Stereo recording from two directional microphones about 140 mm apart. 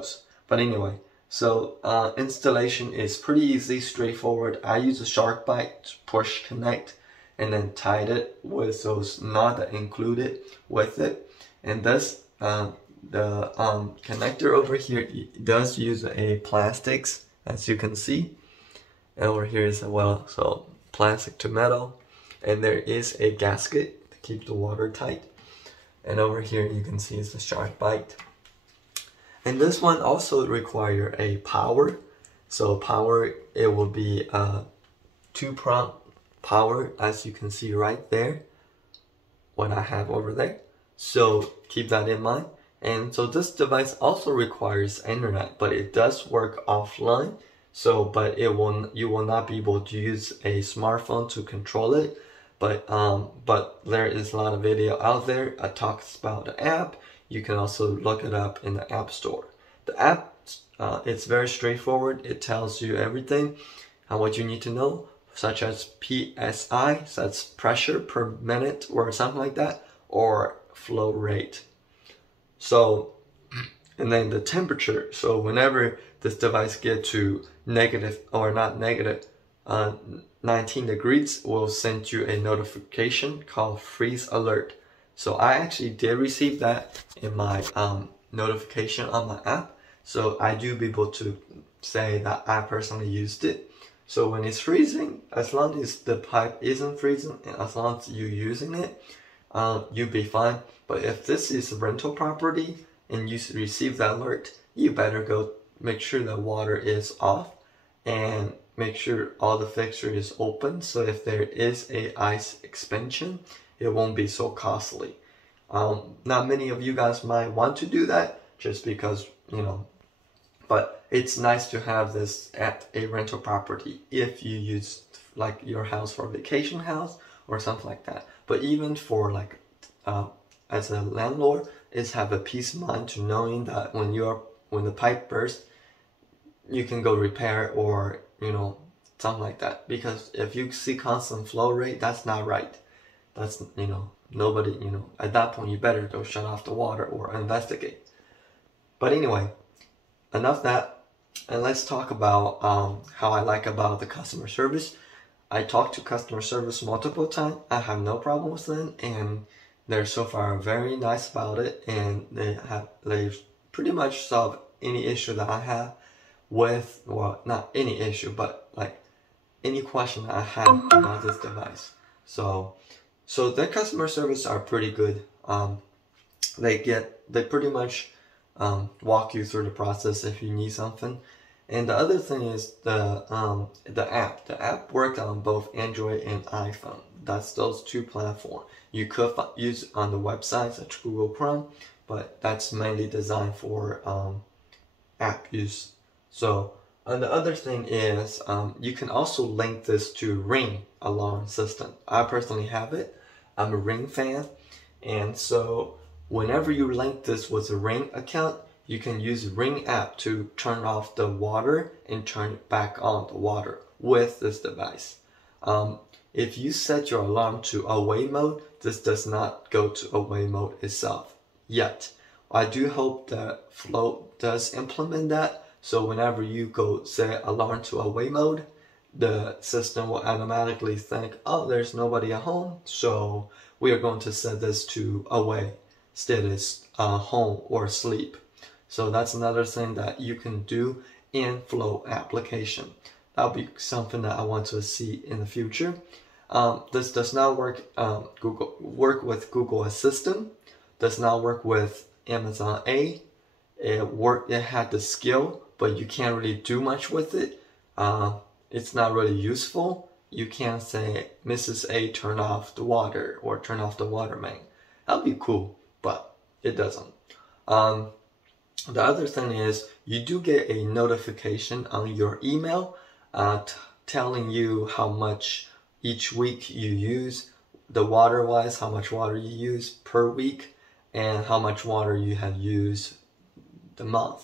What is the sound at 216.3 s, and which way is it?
Speech, 5° right (ahead or behind).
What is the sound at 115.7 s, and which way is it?
Speech, 5° right (ahead or behind).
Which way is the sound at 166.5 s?
Centre (ahead or behind).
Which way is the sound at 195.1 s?
5° right (ahead or behind).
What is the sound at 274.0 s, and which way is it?
Speech, centre (ahead or behind).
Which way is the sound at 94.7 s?
10° right (ahead or behind).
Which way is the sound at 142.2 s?
Centre (ahead or behind).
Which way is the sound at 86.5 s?
10° right (ahead or behind).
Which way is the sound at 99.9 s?
5° right (ahead or behind).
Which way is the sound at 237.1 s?
Centre (ahead or behind).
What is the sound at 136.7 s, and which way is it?
Speech, 5° left (ahead or behind).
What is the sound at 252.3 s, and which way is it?
Speech, centre (ahead or behind).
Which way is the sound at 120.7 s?
5° right (ahead or behind).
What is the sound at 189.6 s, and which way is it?
Speech, centre (ahead or behind).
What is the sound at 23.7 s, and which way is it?
Speech, 20° right (ahead or behind).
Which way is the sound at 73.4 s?
Centre (ahead or behind).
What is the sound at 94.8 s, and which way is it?
Speech, centre (ahead or behind).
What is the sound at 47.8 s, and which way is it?
Speech, 5° right (ahead or behind).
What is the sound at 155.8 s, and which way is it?
Speech, 10° right (ahead or behind).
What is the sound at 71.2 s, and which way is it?
Speech, centre (ahead or behind).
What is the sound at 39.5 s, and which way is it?
Speech, 15° right (ahead or behind).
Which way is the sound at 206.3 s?
Centre (ahead or behind).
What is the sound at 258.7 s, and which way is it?
Speech, centre (ahead or behind).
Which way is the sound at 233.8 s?
Centre (ahead or behind).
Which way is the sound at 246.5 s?
Centre (ahead or behind).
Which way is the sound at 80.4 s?
5° right (ahead or behind).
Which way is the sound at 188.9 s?
Centre (ahead or behind).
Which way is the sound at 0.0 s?
5° right (ahead or behind).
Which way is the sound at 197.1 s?
Centre (ahead or behind).